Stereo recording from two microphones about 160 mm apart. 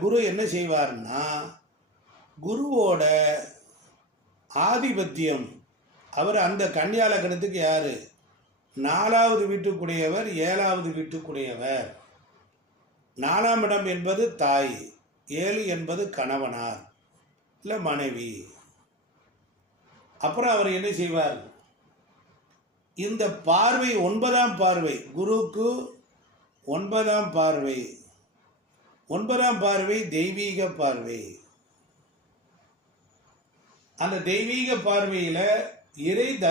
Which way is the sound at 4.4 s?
45° right (ahead or behind).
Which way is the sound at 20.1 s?
45° right (ahead or behind).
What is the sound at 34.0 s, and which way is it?
A man's voice, 45° right (ahead or behind).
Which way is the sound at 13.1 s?
45° right (ahead or behind).